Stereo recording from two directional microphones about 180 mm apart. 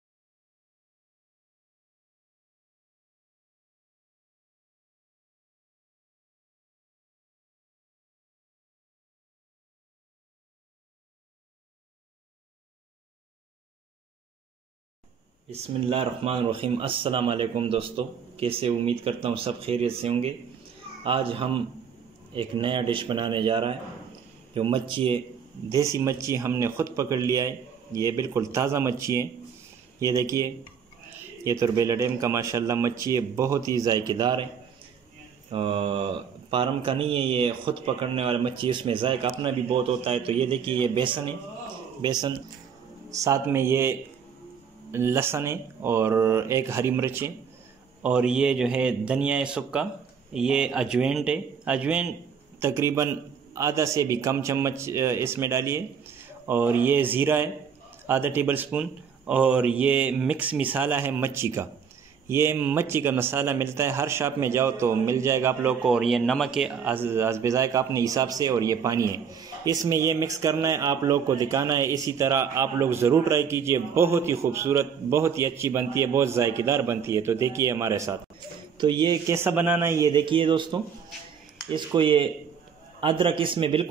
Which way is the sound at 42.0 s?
25° right (ahead or behind).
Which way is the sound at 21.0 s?
30° right (ahead or behind).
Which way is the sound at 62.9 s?
15° right (ahead or behind).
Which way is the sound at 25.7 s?
15° right (ahead or behind).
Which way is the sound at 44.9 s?
15° right (ahead or behind).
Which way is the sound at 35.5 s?
30° right (ahead or behind).